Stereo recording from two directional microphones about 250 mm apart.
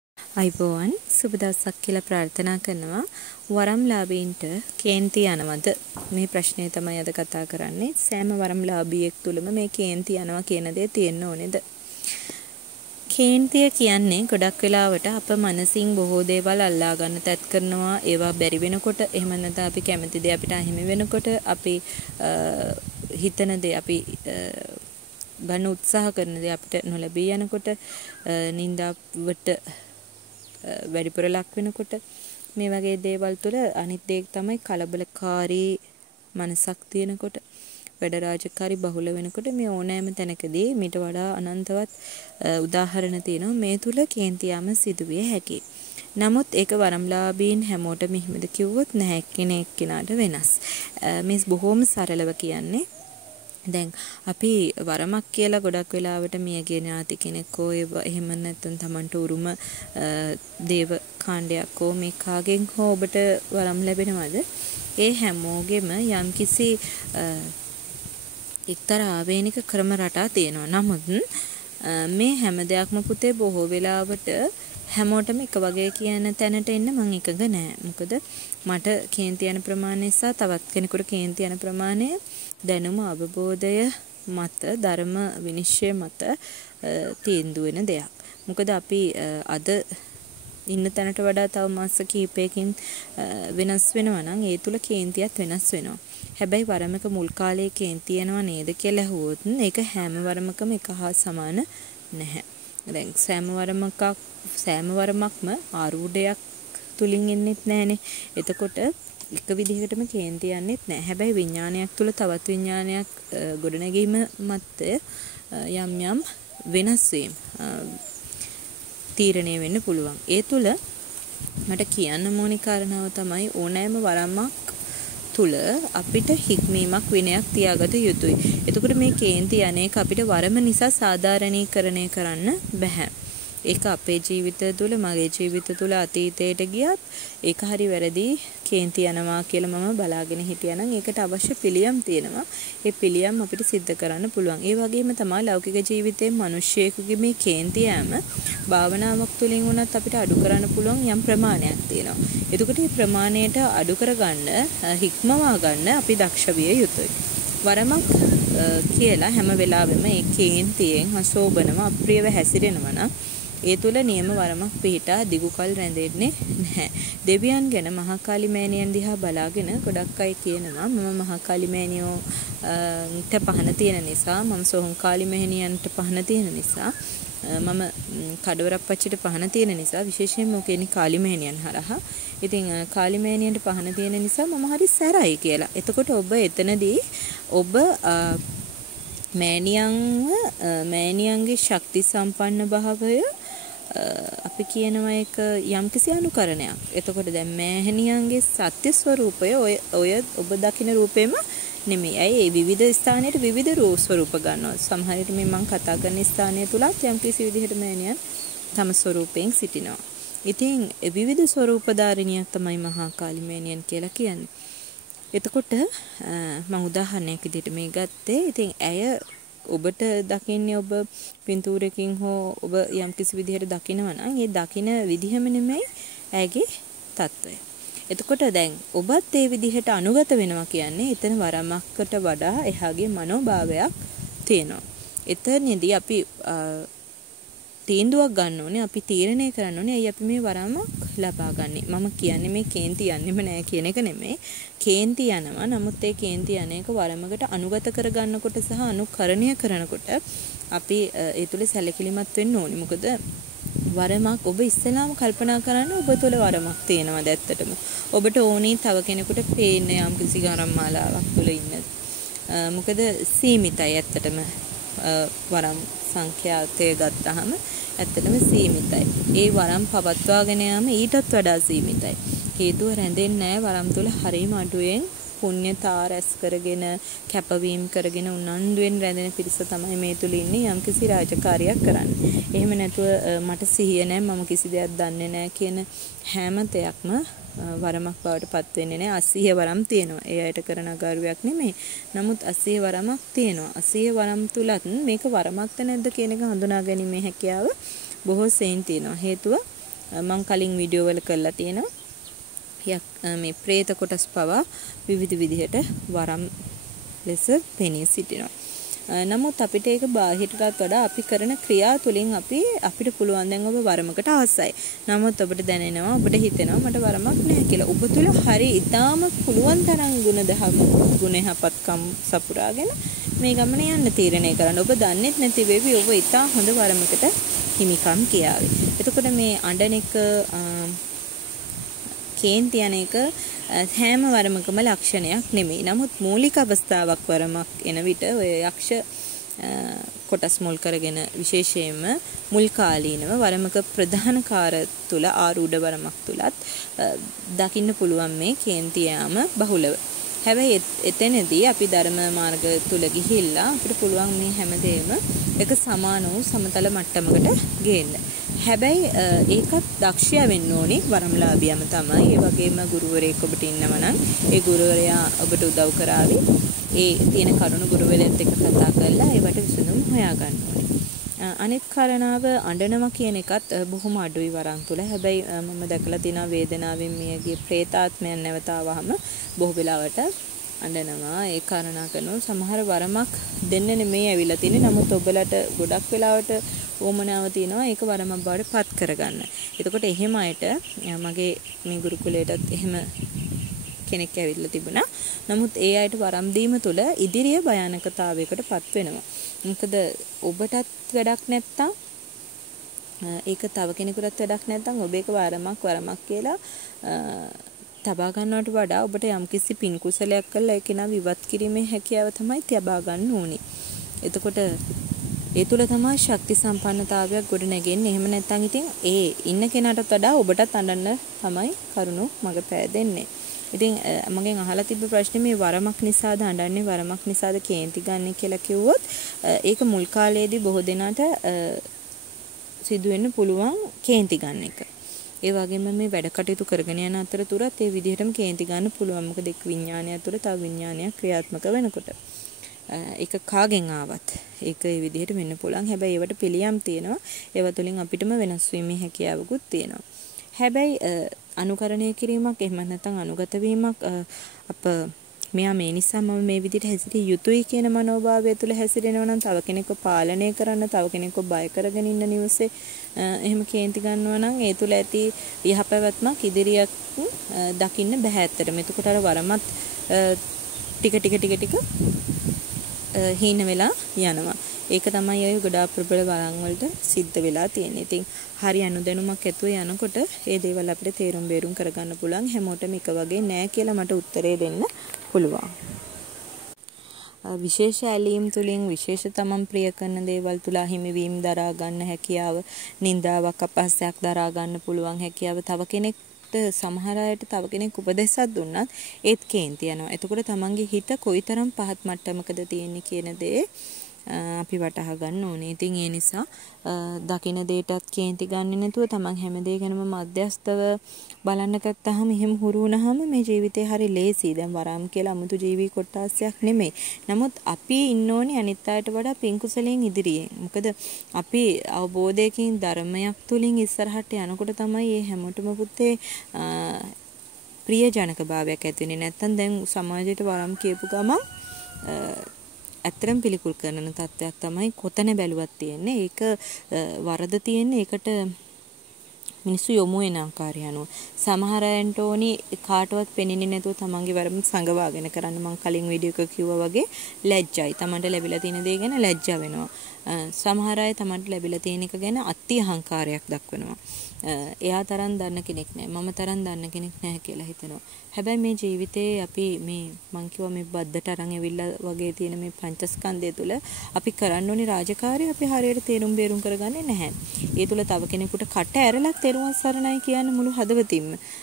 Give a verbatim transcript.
අයිබෝවන් සුබ දවසක් කියලා ප්‍රාර්ථනා කරනවා. වරම් ලාභීන්ට කේන්ති යනවද? මේ ප්‍රශ්නේ තමයි අද කතා කරන්නේ. සෑම වරම් ලාභියෙක් තුලම මේ කේන්ති යනවා කියන දේ තියෙන්න ඕනේද? කේන්තිය කියන්නේ ගොඩක් වෙලාවට අප මනසින් බොහෝ දේවල් අල්ලා ගන්න තත් කරනවා. ඒවා බැරි වෙනකොට, එහෙම නැත්නම් අපි කැමති දේ අපිට අහිමි වෙනකොට, අපි හිතන දේ අපි ගන්න උත්සාහ කරන දේ අපිට නොලැබී යනකොට, නින්දාවට වැඩිපුර ලක් වෙනකොට, මේ වගේ දේවල් තුළ අනිත් දේ තමයි කලබලකාරී මනසක් තියෙනකොට, වැඩ රාජකාරී බහුල වෙනකොට, මේ ඕනෑම තැනකදී මීට වඩා අනන්තවත් උදාහරණ තියෙනවා මේ තුළ කේන්තියම සිදුවිය හැකියි. නමුත් ඒක වරම්ලාභීන් හැමෝටම හිමද කිව්වොත් නැහැ, කෙනෙක් කෙනාට වෙනස්. මේ බොහොම සරලව කියන්නේ, දැන් අපි වරමක් කියලා ගොඩක් වෙලාවට මියගේ ඥාති කෙනෙක් හෝ එහෙම නැත්නම් Tamanට උරුම දේව කාණ්ඩයක් හෝ මේ කාගෙන් හෝ ඔබට වරම් ලැබෙනවද? ඒ හැමෝගෙම යම්කිසි එක්තරා ආවේනික ක්‍රම රටා තියෙනවා. නමුත් මේ හැම දෙයක්ම පුතේ බොහෝ වෙලාවට හැමෝටම එක වගේ කියන තැනට එන්න මම එකඟ නෑ. මොකද මට කේන්ති යන ප්‍රමාණය සහ තවත් කෙනෙකුට කේන්ති යන ප්‍රමාණය දැනුම අවබෝධය මත, ධර්ම විනිශ්චය මත තීන්දුව වෙන දෙයක්. මොකද අපි අද ඉන්න තැනට වඩා තව මාස කිහිපයකින් වෙනස් වෙනවා නම් ඒ තුල කේන්තියත් වෙනස් වෙනවා. හැබැයි වරමක මුල් කාලයේ කේන්ති යනවා නේද කියලා ඇහුවොත් ඒක හැම වරමකම එක හා සමාන නැහැ. දැන් සෑම වරමකක් සෑම වරමක්ම ආරූಢයක් තුලින් එන්නෙත් නැහනේ. එතකොට එක විදිහකටම කේන්ති යන්නෙත් නැහැ. හැබැයි විඥානයක් තුල තවත් විඥානයක් ගොඩනැගීම මත යම් යම් වෙනස් වීම තීරණය වෙන්න පුළුවන්. ඒ තුල මට කියන්න ඕනි කාරණාව තමයි ඕනෑම වරමක් තුල අපිට හික්මීමක් විනයක් තියාගත යුතුයි. එතකොට මේ කේන්ති යන්නේක අපිට වරම නිසා සාධාරණීකරණය කරන්න බෑ. ඒක අපේ ජීවිතය තුළ, මගේ ජීවිතය තුළ අතීතයට ගියත් ඒක හරි වැරදි කේන්ති යනවා කියලා මම බලාගෙන හිටියා නම් ඒකට අවශ්‍ය පිළියම් තියෙනවා. ඒ පිළියම් අපිට සිද්ධ කරන්න පුළුවන්. ඒ වගේම තමයි ලෞකික ජීවිතයේ මිනිස්සෙකුගේ මේ කේන්ති යෑම භාවනාවක් තුළින් වුණත් අපිට අඩු කරන්න පුළුවන් යම් ප්‍රමාණයක් තියෙනවා. එතකොට මේ ප්‍රමාණයට අඩු කරගන්න, හික්මවා ගන්න අපි දක්ෂ විය යුතුයි. වරමක් කියලා හැම වෙලාවෙම මේ කේන්තියෙන් අශෝභනම අප්‍රියව හැසිරෙනවා නම් ඒ තුල නියම වරමක් පිහිටා දිගු කල් රැඳෙන්නේ නැහැ. දෙවියන් ගැන මහකාලි මෑණියන් දිහා බලාගෙන ගොඩක් අය කියනවා මම මහකාලි මෑණියෝ ට පහන තියෙන නිසා මම සෝංකාලි මෑණියන්ට පහන තියෙන නිසා මම කඩවරප්පච්චිට පහන තියෙන නිසා විශේෂයෙන්ම මොකේනි කාලි මෑණියන් හරහා ඉතින් කාලි මෑණියන්ට පහන තියෙන නිසා මම හරි සැරයි කියලා. එතකොට ඔබ එතනදී ඔබ මෑණියන්ව මෑණියන්ගේ ශක්ති සම්පන්න භාවය අපි කියනවා එක යම්කිසි අනුකරණයක්. එතකොට දැන් මෑණියන්ගේ සත්‍ය ස්වરૂපය ඔය ඔය ඔබ දකින රූපෙම නෙමෙයි. ඇයි ඒ විවිධ ස්ථානයේ විවිධ රූප ස්වરૂප ගන්නවා. සමහර විට මේ මම කතා කරන ස්ථානය තුලත් යම්කිසි විදිහට මෑණියන් තම ස්වરૂපයෙන් සිටිනවා. ඉතින් විවිධ ස්වરૂපධාරිනියක් තමයි මහා කාලි මෑණියන් කියලා කියන්නේ. එතකොට මම උදාහරණයක් විදිහට මේ ගත්තේ. ඉතින් ඇය ඔබට දකින්නේ ඔබ පින්තූරකින් හෝ ඔබ යම්කිසි විදිහට දකිනවා නම් ඒ දකින විදිහම නෙමෙයි ඇයගේ తত্ত্বය. එතකොට දැන් ඔබත් ඒ විදිහට අනුගත වෙනවා කියන්නේ එතන වරමක්කට වඩා එහාගේ මනෝභාවයක් තියෙනවා. එතනදී අපි තීන්දුවක් ගන්න ඕනේ, අපි තීරණය කරන්න ඕනේ ඇයි අපි මේ වරමක් ලබා ගන්නෙ. මම කියන්නේ මේ කේන්ති යන්නෙම නෑ කියන එක නෙමෙයි. කේන්ති යනවා. නමුත් ඒ කේන්ති යන එක වරමකට අනුගත කර ගන්නකොට සහ අනුකරණය කරනකොට අපි ඒ තුල සැලකිලිමත් වෙන්න ඕනේ. මොකද වරමක් ඔබ ඉස්සෙල්ලාම කල්පනා කරන්න ඔබ තුල වරමක් තියෙනවාද ඇත්තටම. ඔබට ඕනේ තව කෙනෙකුට පේන්න යම් කිසි ගරම් මාලාවක් තුල ඉන්න. මොකද සීමිතයි ඇත්තටම වරම් සංඛ්‍යාතය ගත්තාම ඇත්තටම සීමිතයි. ඒ වරම් පවත්වාගෙන යාම ඊටත් වඩා සීමිතයි. හේතුව රැඳෙන්නේ නැහැ වරම් තුල හරිම අඩුවෙන් පුණ්‍යතා රැස් කරගෙන කැපවීම කරගෙන උනන්දුවෙන් රැඳෙන පිරිස තමයි මේ තුල ඉන්නේ යම්කිසි රාජකාරියක් කරන්නේ. එහෙම නැතුව මට සිහිය නැහැ මම කිසි දෙයක් දන්නේ නැහැ කියන හැම දෙයක්ම වරමක් බවට පත් වෙන්නේ නැහැ. අසීය වරම් තියෙනවා. ඒ අයට කරන අගාරුවක් නෙමෙයි. නමුත් අසීය වරමක් තියෙනවා. අසීය වරම් තුලත් මේක වරමක්ද නැද්ද කියන එක හඳුනා ගැනීමේ හැකියාව බොහෝ සෙයින් තියෙනවා. හේතුව මම කලින් වීඩියෝ වල කරලා තියෙනවා. මේ പ്രേත කොටස් පවා විවිධ විදිහට වරම් ලෙස පෙනී සිටිනවා. නමුත් අපිට ඒක බාහිරටත් වඩා අපි කරන ක්‍රියා තුලින් අපි අපිට පුළුවන් දැන් ඔබ වරමකට ආසයි. නමුත් ඔබට දැනෙනවා ඔබට හිතෙනවා මට වරමක් නැහැ කියලා. ඔබ තුල හරි ඊටාම පුළුවන් තරම් ගුණ දහම් ගුණහපත්කම් සපුරාගෙන මේ ගමන යන්න තීරණය කරන්න. ඔබ දන්නෙත් නැති වෙවි ඔබ ඊටා හොඳ වරමකට හිමිකම් කියාවේ. එතකොට මේ අඬන එක කේන්ති යන එක හැම වරමකම ලක්ෂණයක් නෙමෙයි. නමුත් මූලික අවස්ථාවක් වරමක් එන විට ඔය යක්ෂ කොටස් මුල් කරගෙන විශේෂයෙන්ම මුල් කාලීනව වරමක ප්‍රධාන කාර තුල ආරූඪ වරමක් තුලත් දකින්න පුළුවන් මේ කේන්ති යාම බහුලව. හැබැයි එතනදී අපි ධර්ම මාර්ග තුල ගිහිල්ලා අපිට පුළුවන් මේ හැමදේම එක සමාන වූ සමතල මට්ටමකට ගේන්න. හැබැයි ඒකත් දක්ෂයා වෙන්න ඕනේ වරම්ලාභියම තමයි. ඒ වගේම ගුරුවරයෙක් ඔබට ඉන්නවා නම් ඒ ගුරුවරයා ඔබට උදව් කරાવી ඒ තියෙන කරුණු ගුරුවරයාත් එක්ක කතා කරලා ඒවට විසඳුම් හොයාගන්න ඕනේ. අනිත් කාරණාව අඬනවා කියන එකත් බොහොම අඩුයි වරන් තුල. හැබැයි මම දැකලා තියෙනවා වේදනාවෙන් මියගේ പ്രേතාත්මයන් නැවතාවහම බොහෝ වෙලාවට අඬනවා ඒ කාරණා කරනවා. සමහර වරමක් දෙන්න නෙමෙයි ඇවිල්ලා තියෙන්නේ. නමුත් ඔබලට ගොඩක් වෙලාවට ඕමනාව තියෙනවා ඒක වරමක් බවට පත් කරගන්න. එතකොට එහෙම අයට මගේ මේ ගුරුකුලයටත් එහෙම කෙනෙක් ඇවිල්ලා තිබුණා. නමුත් ඒ අයට වරම් දීම තුළ ඉදිරිය භයානකතාවයකට පත් වෙනවා. මොකද ඔබටත් වැඩක් නැත්තම් ඒක තව කෙනෙකුටත් වැඩක් නැත්තම් ඔබ ඒක වරමක් වරමක් කියලා තබා ගන්නවට වඩා ඔබට යම්කිසි පින් කුසලයක් කළා ඒක නා විවත් කිරීමේ හැකියාව තමයි තබා ගන්න ඕනේ. එතකොට ඒ තුල තමයි ශක්ති සම්පන්නතාවයක් ගොඩ නැගෙන්නේ. එහෙම නැත්නම් ඉතින් ඒ ඉන්න කෙනාටත් වඩා ඔබටත් අඬන්න තමයි කරුණු මග පෑදෙන්නේ. ඉතින් මගෙන් අහලා තිබ්බ ප්‍රශ්නේ මේ වරමක් නිසාද අඬන්නේ වරමක් නිසාද කේන්ති ගන්න කියලා කිව්වොත් ඒක මුල් කාලයේදී බොහෝ දෙනාට සිදු වෙන්න පුළුවන් කේන්ති ගන්න එක. ඒ වගේම මේ වැඩ කටයුතු කරගෙන යන අතරතුරත් ඒ විදිහටම කේන්ති ගන්න පුළුවන්. මොකද එක් විඥානයක් තුළ තව විඥානයක් ක්‍රියාත්මක වෙනකොට ඒක කාගෙන් ආවත් ඒක ඒ විදිහට වෙන්න පුළුවන්. හැබැයි ඒවට පිළියම් තියෙනවා. ඒව තුලින් අපිටම වෙනස් වීමේ හැකියාවකුත් තියෙනවා. හැබැයි අනුකරණය කිරීමක් එහෙම නැත්නම් අනුගත වීමක් අප මෙයා මේ නිසා මම මේ විදිහට හැසිරිය යුතුයි කියන මනෝභාවය තුළ හැසිරෙනවා නම් තව කෙනෙක්ව පාලනය කරන්න තව කෙනෙක්ව බය කරගෙන ඉන්න නිවසේ එහෙම කේන්ති ගන්නවා නම් ඒ තුළ ඇති යහපැවැත්මක් ඉදිරියක් දකින්න බෑ ඇත්තටම. එතකොට අර වරමත් ටික ටික ටික ටික හීන වෙලා යනවා. ඒක තමයි අය ගොඩාක් ප්‍රබල වරන් වලට සිද්ධ වෙලා තියෙන්නේ. ඉතින් හරි අනුදැනුමක් ඇතුව යනකොට ඒ දේවල් අපිට තේරුම් බේරුම් කරගන්න පුළුවන්. හැමෝටම එක වගේ නෑ කියලා මට උත්තරේ දෙන්න පුළුවන්. විශේෂ ඇලීම් තුලින් විශේෂ තමන් ප්‍රිය කරන දේවල් තුල හිමිවීම දරා ගන්න හැකියාව, නින්දාවක් අපහාසයක් දරා ගන්න පුළුවන් හැකියාව තව කෙනෙක් සමහර අයට තව කෙනෙක් උපදෙසක් දුන්නත් ඒත් කේන්ති යනවා. එතකොට තමන්ගේ හිත කොයිතරම් පහත් මට්ටමකද තියෙන්නේ කියන දේ අපි වටහා ගන්න ඕනේ. ඉතින් ඒ නිසා දකින දෙයටත් කේන්ති ගන්න නැතුව තමන් හැම දෙය ගැනම මධ්‍යස්තව බලන්න ගත්තාම එහෙම හුරු වුණාම මේ ජීවිතේ හරි ලේසි. දැන් වරම් කියලා 아무තු ජීවී කොටාසයක් නෙමෙයි. නමුත් අපි ඉන්න ඕනේ අනිත් අයට වඩා පින්කුසලෙන් ඉදිරියෙන්. මොකද අපි අවබෝධයකින් ධර්මයක් තුලින් ඉස්සරහට යනකොට තමයි මේ හැමෝටම පුතේ ප්‍රිය ජනක භාවයක් ඇති වෙන්නේ. නැත්තම් දැන් සමාජයට වරම් කියපු ගමන් ඇත්තරම් පිළිකුල් කරන තත්ත්වයක් තමයි කොතන බැලුවත් තියෙන්නේ. ඒක වරද තියෙන්නේ ඒකට මිනිස්සු යොමු වෙන ආකාරය අනුව. සමහර අයන්ට ඕනි කාටවත් පෙනෙන්නේ නැතුව තමන්ගේ වරම සංගවාගෙන කරන්න. මම කලින් වීඩියෝ එකක කිව්වා වගේ ලැජ්ජයි. තමන්ට ලැබිලා තියෙන දේ ගැන ලැජ්ජා වෙනවා. සමහර අය තමන්ට ලැබිලා තියෙන එක ගැන අති අහංකාරයක් දක්වනවා. එයා තරම් දන්න කෙනෙක් නෑ, මම තරම් දන්න කෙනෙක් නෑ කියලා හිතනවා. හැබැයි මේ ජීවිතේ අපි මේ මං කිව්වා මේ බද්දට අරන් ඇවිල්ලා වගේ තියෙන මේ පංචස්කන්ධය තුල අපි කරන්න ඕනේ රාජකාරිය අපි හරියට තේරුම් බේරුම් කරගන්නේ නැහැ. ඒ තුල තව කෙනෙකුට කට ඇරලා තෙරුවන් සරණයි කියන මුළු හදවතින්ම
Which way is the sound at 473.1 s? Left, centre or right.
Right.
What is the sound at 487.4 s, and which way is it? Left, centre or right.
Speech, centre.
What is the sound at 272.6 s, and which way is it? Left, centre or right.
Speech, right.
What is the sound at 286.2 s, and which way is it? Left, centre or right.
Speech, right.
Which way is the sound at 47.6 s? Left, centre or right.
Right.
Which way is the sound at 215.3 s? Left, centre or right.
Right.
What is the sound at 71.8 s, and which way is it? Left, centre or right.
Speech, right.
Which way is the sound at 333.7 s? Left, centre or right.
Right.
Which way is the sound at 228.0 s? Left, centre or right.
Right.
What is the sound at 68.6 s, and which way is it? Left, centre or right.
Speech, right.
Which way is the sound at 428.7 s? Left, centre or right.
Right.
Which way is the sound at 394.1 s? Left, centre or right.
Right.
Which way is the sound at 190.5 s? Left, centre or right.
Right.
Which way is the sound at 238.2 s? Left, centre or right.
Right.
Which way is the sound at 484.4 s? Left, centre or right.
Right.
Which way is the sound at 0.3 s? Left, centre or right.
Right.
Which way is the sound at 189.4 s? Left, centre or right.
Right.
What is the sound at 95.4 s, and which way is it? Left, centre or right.
Speech, right.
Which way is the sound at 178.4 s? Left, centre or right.
Right.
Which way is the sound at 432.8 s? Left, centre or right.
Right.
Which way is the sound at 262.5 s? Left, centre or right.
Right.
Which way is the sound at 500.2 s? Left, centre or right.
Right.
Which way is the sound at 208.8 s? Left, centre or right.
Right.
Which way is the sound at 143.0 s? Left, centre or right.
Right.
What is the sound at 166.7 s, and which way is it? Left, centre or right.
Speech, right.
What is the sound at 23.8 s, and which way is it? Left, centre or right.
Speech, right.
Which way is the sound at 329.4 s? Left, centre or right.
Right.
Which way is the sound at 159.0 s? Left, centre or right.
Right.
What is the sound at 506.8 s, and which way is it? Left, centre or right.
Speech, centre.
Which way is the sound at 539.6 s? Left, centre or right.
Right.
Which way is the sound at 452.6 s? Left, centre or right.
Right.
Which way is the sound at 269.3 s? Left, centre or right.
Right.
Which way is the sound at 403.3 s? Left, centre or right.
Right.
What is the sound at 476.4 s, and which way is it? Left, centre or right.
Speech, right.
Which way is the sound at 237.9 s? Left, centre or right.
Right.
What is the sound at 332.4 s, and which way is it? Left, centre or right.
Speech, right.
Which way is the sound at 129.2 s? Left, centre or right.
Right.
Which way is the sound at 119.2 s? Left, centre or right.
Right.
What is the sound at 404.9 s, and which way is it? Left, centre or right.
Speech, right.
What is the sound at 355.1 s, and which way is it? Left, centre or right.
Speech, right.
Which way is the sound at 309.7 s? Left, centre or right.
Right.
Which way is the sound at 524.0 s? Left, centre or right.
Right.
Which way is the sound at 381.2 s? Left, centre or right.
Right.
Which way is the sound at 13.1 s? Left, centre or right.
Right.